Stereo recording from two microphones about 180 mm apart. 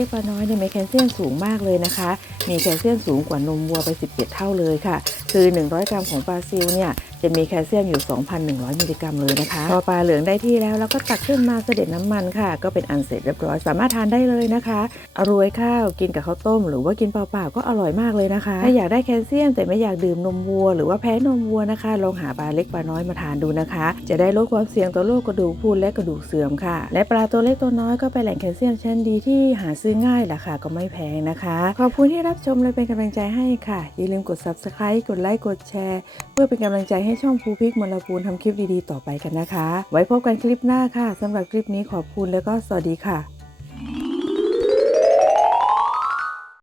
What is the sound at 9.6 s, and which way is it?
Speech, 10° right (ahead or behind).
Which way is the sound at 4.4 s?
10° right (ahead or behind).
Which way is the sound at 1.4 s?
10° right (ahead or behind).